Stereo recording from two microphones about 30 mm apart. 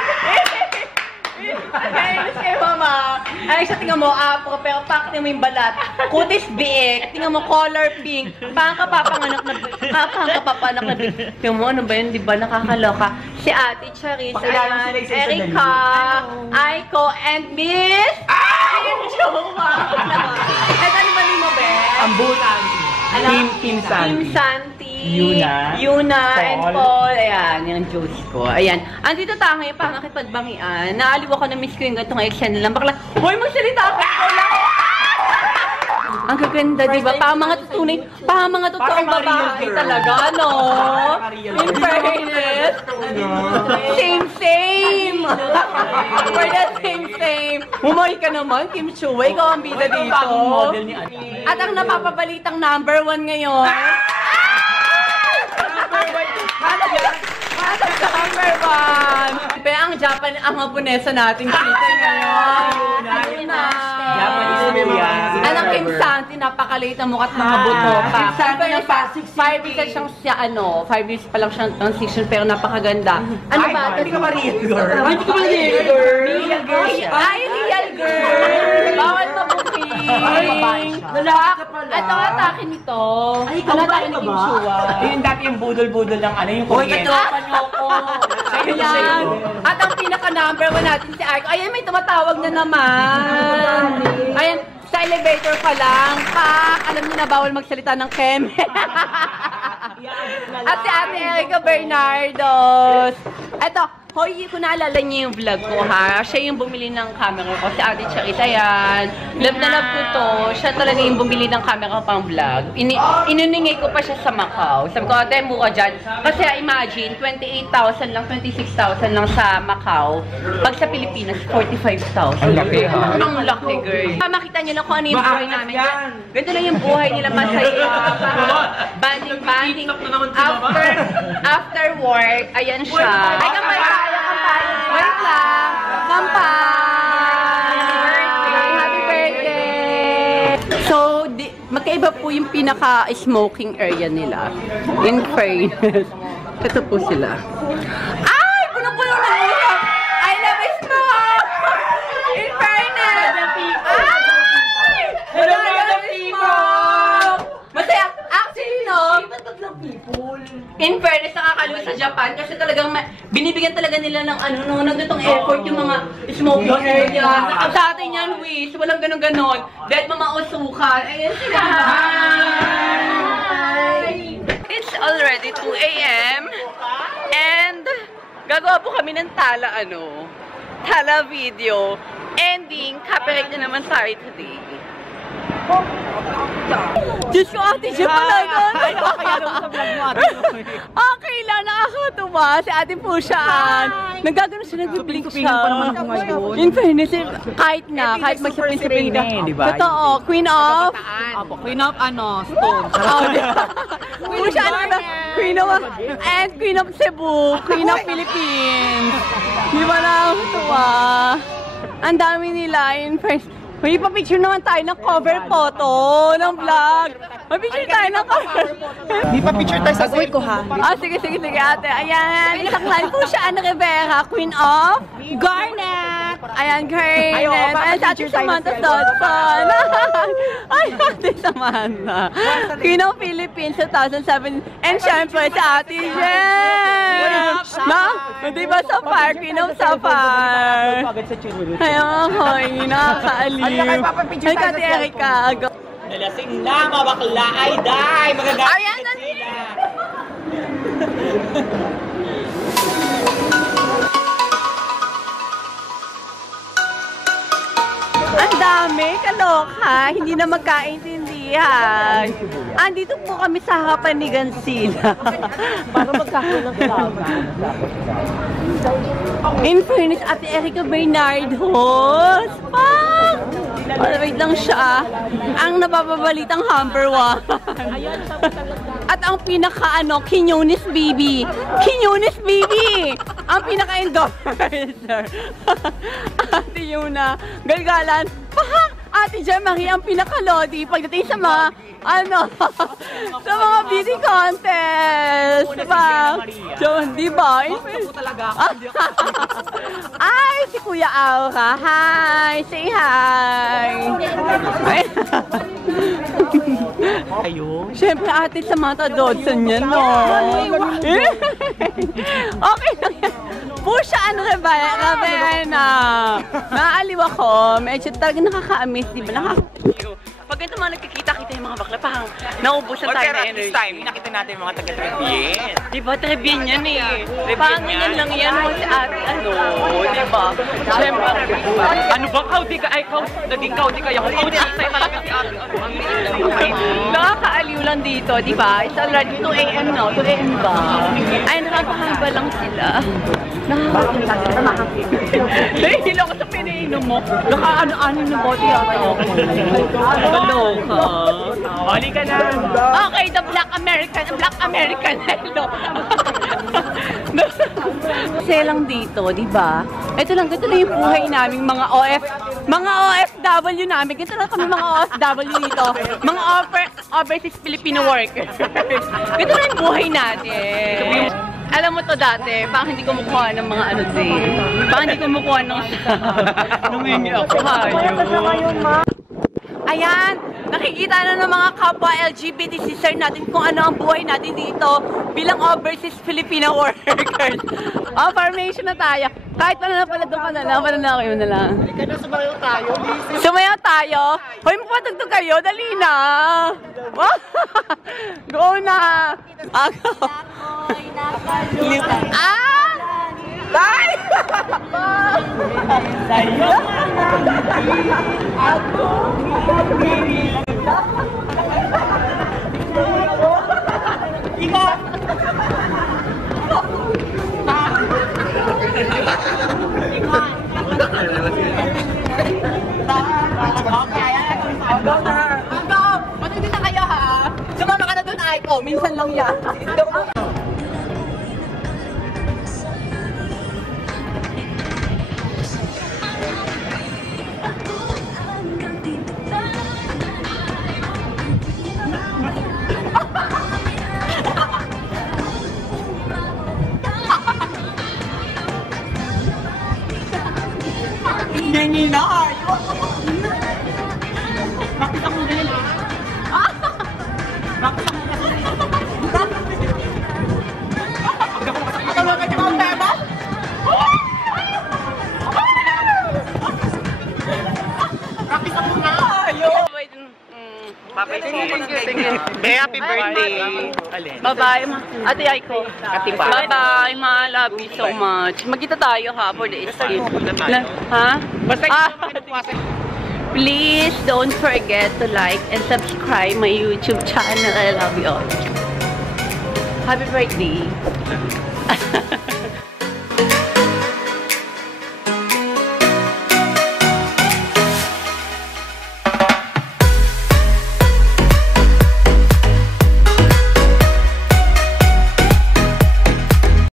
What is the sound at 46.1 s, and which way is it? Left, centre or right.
A man's voice, centre.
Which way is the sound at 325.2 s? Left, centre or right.
Right.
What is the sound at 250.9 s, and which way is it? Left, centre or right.
Chatter, centre.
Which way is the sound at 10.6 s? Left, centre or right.
Left.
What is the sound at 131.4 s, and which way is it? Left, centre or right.
A woman's voice, centre.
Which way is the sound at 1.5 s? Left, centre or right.
Centre.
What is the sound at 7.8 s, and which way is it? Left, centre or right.
A woman's voice, centre.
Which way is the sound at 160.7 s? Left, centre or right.
Centre.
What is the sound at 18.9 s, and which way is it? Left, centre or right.
Speech, centre.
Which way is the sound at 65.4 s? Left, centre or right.
Centre.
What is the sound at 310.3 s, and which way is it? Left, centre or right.
Speech, centre.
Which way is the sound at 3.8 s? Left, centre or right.
Left.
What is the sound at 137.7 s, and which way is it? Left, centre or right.
Music, centre.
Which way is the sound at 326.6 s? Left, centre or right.
Centre.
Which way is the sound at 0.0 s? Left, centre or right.
Centre.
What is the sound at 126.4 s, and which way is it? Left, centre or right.
A woman's voice, centre.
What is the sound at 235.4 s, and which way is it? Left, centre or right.
Speech, centre.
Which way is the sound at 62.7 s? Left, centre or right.
Centre.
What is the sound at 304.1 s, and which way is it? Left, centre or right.
Speech, centre.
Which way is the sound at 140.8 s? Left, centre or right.
Centre.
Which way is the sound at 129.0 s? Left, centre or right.
Centre.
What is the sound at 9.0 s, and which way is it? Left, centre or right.
A woman's voice, centre.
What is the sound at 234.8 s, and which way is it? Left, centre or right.
A woman's voice, centre.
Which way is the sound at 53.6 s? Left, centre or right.
Right.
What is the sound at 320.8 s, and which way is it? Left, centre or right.
Speech, centre.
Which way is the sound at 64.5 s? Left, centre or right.
Centre.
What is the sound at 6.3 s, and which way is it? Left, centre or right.
A woman's voice, left.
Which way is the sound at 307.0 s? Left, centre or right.
Left.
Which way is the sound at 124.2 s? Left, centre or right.
Centre.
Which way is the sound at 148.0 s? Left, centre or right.
Centre.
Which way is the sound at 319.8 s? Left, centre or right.
Left.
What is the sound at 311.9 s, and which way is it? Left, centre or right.
A woman's voice, centre.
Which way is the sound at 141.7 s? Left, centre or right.
Centre.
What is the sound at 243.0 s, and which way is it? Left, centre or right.
A woman's voice, centre.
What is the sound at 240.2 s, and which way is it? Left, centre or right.
Speech, centre.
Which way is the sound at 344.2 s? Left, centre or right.
Left.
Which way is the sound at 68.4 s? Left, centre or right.
Centre.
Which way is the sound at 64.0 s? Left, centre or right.
Centre.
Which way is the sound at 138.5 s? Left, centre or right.
Centre.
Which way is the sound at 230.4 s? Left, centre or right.
Centre.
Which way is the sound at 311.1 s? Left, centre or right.
Centre.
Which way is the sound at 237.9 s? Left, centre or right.
Centre.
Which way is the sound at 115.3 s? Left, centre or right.
Centre.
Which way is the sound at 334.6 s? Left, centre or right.
Centre.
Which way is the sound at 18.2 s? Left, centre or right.
Centre.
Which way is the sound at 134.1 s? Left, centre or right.
Centre.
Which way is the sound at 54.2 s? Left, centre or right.
Centre.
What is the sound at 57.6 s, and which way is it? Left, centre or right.
A woman's voice, centre.